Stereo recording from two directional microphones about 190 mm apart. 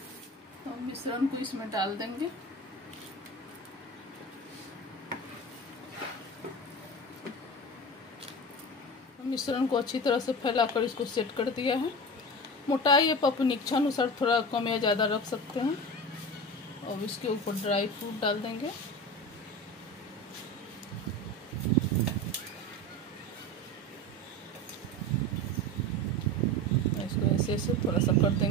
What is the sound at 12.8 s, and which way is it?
Speech, 20° left (ahead or behind).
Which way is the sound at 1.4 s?
20° right (ahead or behind).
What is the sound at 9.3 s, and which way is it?
Speech, 20° left (ahead or behind).